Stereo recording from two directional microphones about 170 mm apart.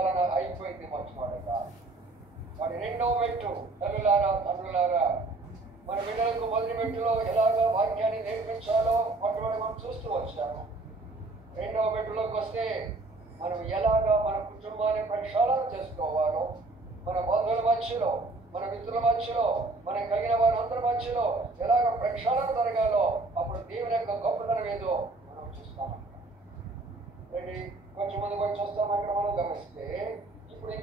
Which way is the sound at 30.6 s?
30° right (ahead or behind).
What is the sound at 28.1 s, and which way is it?
A man's voice, 35° right (ahead or behind).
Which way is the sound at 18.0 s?
35° right (ahead or behind).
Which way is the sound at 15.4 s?
30° right (ahead or behind).